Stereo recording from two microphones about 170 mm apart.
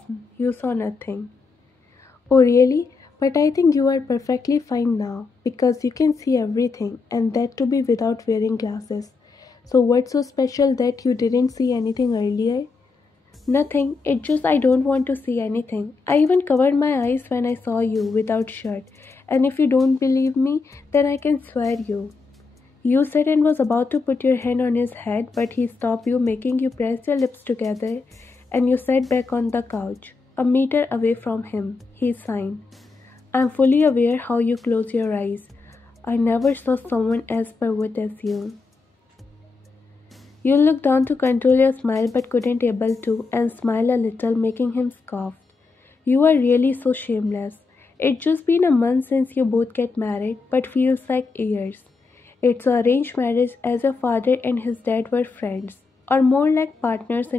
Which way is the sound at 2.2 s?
15° left (ahead or behind).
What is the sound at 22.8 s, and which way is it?
Speech, 10° left (ahead or behind).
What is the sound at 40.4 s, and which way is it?
A woman's voice, 15° left (ahead or behind).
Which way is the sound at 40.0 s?
Centre (ahead or behind).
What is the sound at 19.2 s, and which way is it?
Speech, 15° left (ahead or behind).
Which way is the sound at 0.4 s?
10° left (ahead or behind).